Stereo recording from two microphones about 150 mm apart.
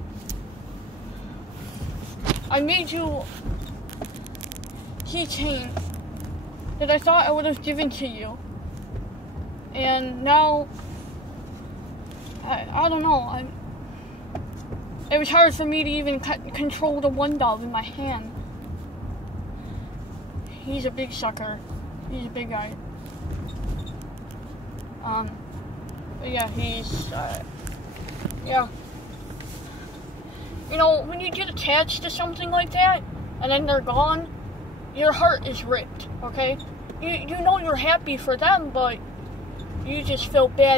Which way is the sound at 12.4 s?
35° left (ahead or behind).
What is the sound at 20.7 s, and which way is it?
Speech, 30° left (ahead or behind).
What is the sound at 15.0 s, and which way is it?
A woman's voice, 30° left (ahead or behind).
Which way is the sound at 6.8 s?
30° left (ahead or behind).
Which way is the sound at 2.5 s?
30° left (ahead or behind).